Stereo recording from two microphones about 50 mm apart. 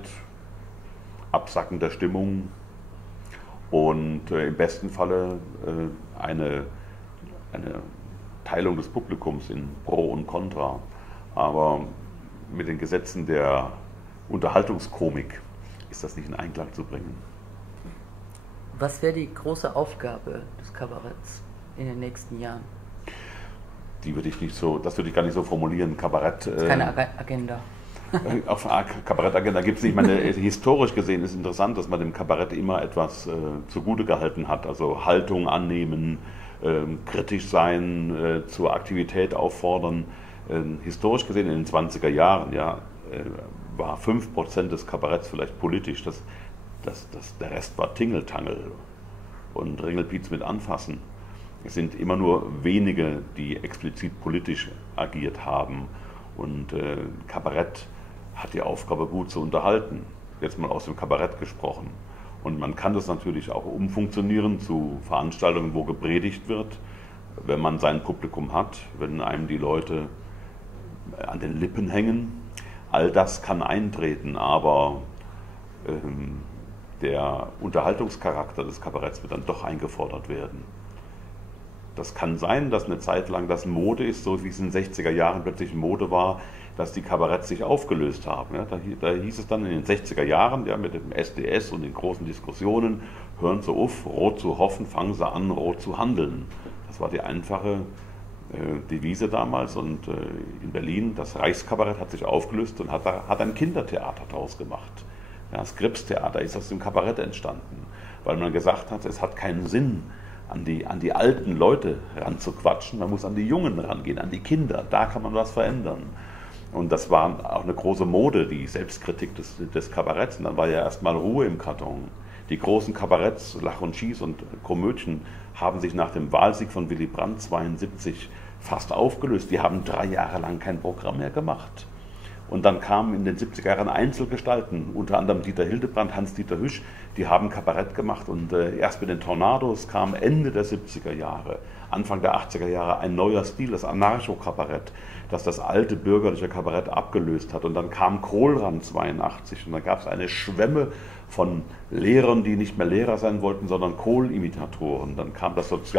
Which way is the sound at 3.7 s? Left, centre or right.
Centre.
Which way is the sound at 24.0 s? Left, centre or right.
Centre.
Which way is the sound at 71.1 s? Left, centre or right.
Centre.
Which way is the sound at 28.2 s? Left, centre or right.
Centre.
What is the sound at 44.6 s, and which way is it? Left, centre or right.
Speech, centre.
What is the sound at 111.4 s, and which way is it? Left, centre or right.
Speech, centre.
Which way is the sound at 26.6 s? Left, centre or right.
Right.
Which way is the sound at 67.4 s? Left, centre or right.
Centre.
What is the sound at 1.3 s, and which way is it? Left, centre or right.
Speech, centre.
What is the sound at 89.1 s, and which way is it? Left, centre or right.
Speech, centre.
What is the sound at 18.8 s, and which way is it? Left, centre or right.
Speech, right.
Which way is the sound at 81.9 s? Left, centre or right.
Centre.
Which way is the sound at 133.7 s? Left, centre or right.
Centre.